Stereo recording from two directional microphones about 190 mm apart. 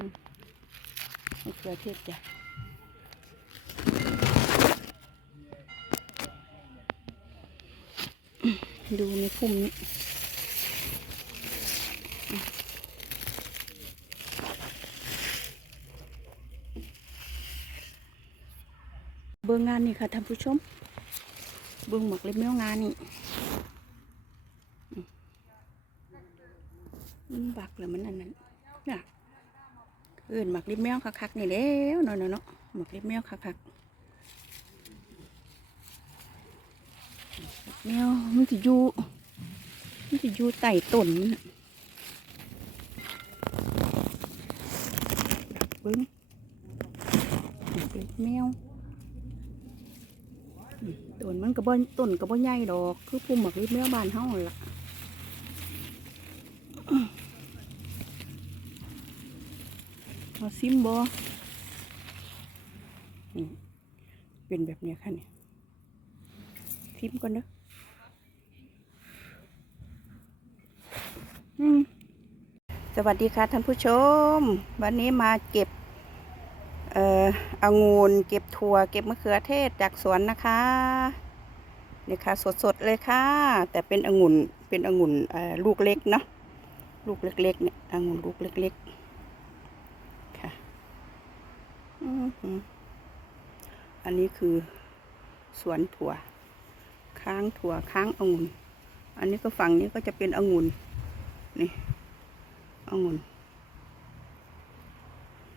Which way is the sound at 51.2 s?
20° right (ahead or behind).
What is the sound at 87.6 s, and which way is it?
Speech, 5° left (ahead or behind).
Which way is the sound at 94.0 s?
5° left (ahead or behind).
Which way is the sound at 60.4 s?
10° right (ahead or behind).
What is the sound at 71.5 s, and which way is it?
Speech, 5° right (ahead or behind).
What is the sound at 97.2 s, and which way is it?
Speech, centre (ahead or behind).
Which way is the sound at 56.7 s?
15° right (ahead or behind).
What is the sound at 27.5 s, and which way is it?
Speech, 5° right (ahead or behind).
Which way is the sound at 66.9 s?
Centre (ahead or behind).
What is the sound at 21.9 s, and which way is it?
Speech, 15° right (ahead or behind).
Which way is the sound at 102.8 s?
5° left (ahead or behind).